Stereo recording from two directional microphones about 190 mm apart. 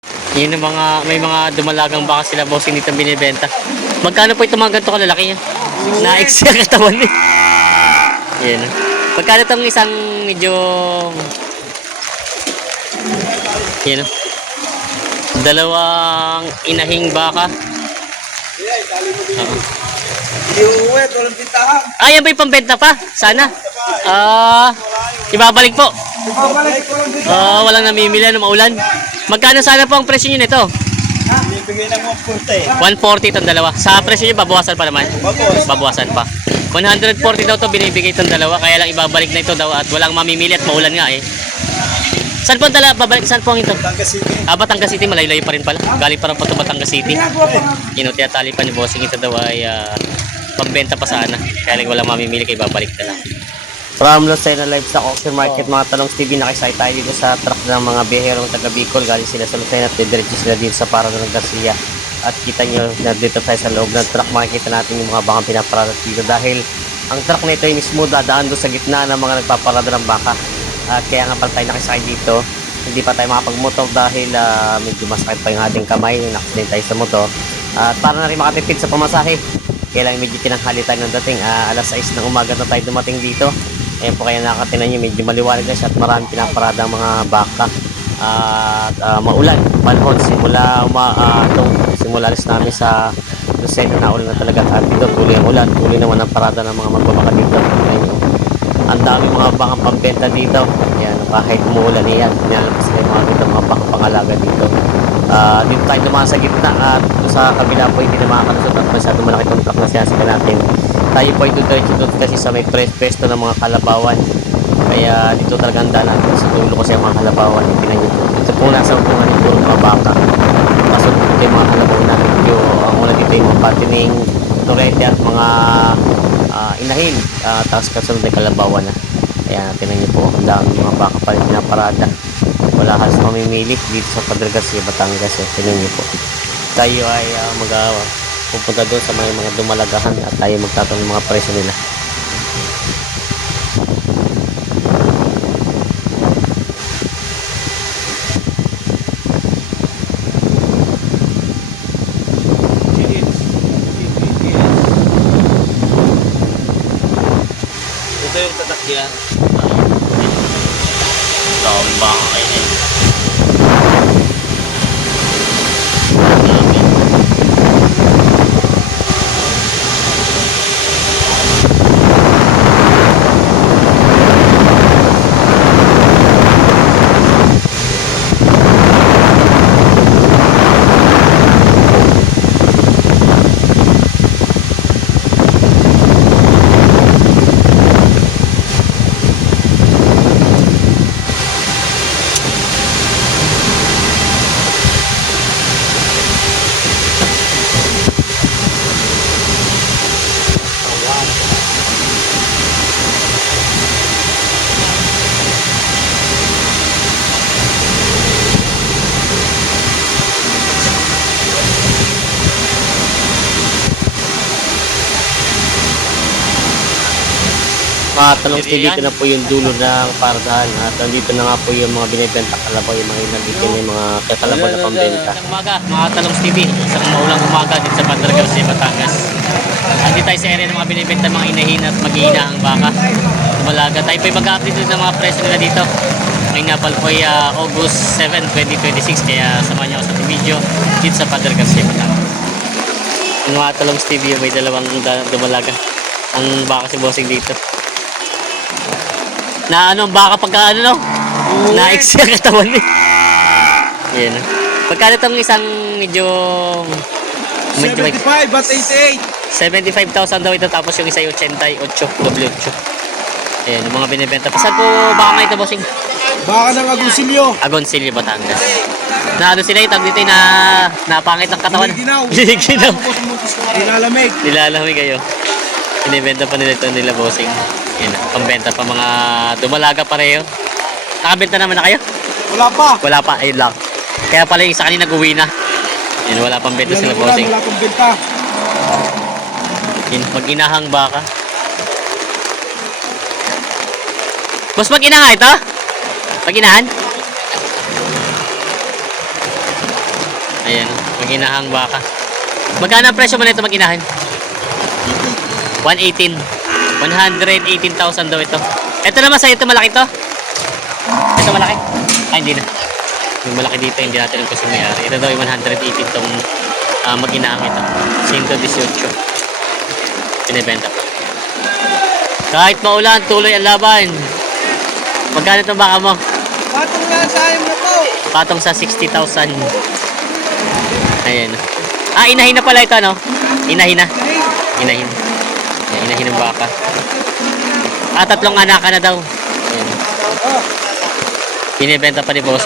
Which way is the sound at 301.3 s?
5° left (ahead or behind).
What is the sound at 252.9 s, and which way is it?
Moo, 50° left (ahead or behind).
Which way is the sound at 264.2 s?
10° right (ahead or behind).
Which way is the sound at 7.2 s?
50° left (ahead or behind).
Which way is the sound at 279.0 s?
5° right (ahead or behind).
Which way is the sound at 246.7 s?
15° right (ahead or behind).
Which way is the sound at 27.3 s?
5° right (ahead or behind).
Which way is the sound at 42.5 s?
5° right (ahead or behind).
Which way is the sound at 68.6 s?
15° right (ahead or behind).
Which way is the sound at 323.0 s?
10° right (ahead or behind).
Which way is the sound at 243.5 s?
15° right (ahead or behind).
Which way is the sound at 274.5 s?
5° right (ahead or behind).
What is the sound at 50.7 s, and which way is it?
Speech, 5° right (ahead or behind).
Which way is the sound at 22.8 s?
10° right (ahead or behind).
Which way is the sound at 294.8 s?
Centre (ahead or behind).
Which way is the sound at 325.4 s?
5° left (ahead or behind).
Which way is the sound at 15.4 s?
10° right (ahead or behind).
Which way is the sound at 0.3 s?
10° right (ahead or behind).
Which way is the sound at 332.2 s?
5° right (ahead or behind).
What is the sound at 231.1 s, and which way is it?
Speech, centre (ahead or behind).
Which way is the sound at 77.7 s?
15° right (ahead or behind).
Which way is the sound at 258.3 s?
60° left (ahead or behind).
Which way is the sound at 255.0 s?
10° right (ahead or behind).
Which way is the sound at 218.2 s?
20° right (ahead or behind).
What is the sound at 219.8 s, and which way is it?
Speech, 20° right (ahead or behind).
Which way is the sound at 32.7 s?
Centre (ahead or behind).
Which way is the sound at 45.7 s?
5° right (ahead or behind).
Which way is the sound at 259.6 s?
10° right (ahead or behind).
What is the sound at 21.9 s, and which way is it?
Speech, centre (ahead or behind).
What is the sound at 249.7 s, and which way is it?
Speech, 10° right (ahead or behind).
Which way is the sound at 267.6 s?
10° left (ahead or behind).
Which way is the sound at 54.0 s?
15° right (ahead or behind).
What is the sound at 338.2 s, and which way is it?
Speech, 5° right (ahead or behind).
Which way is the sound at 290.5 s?
10° right (ahead or behind).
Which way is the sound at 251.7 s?
15° right (ahead or behind).